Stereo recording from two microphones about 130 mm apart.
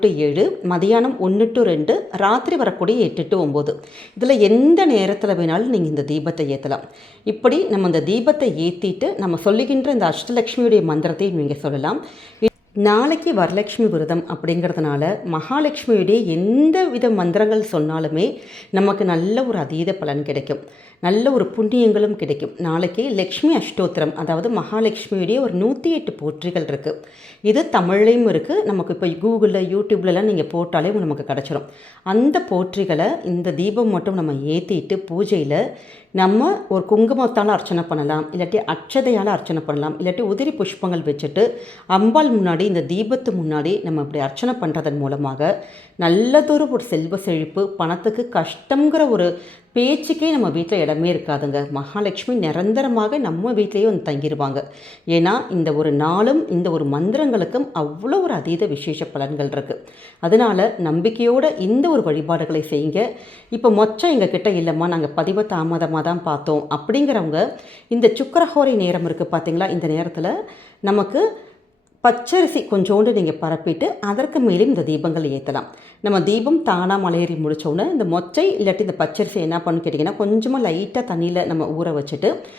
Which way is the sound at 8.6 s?
5° left (ahead or behind).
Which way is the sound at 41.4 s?
5° left (ahead or behind).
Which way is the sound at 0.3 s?
5° left (ahead or behind).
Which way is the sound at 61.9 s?
15° left (ahead or behind).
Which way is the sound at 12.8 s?
20° left (ahead or behind).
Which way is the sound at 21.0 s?
10° left (ahead or behind).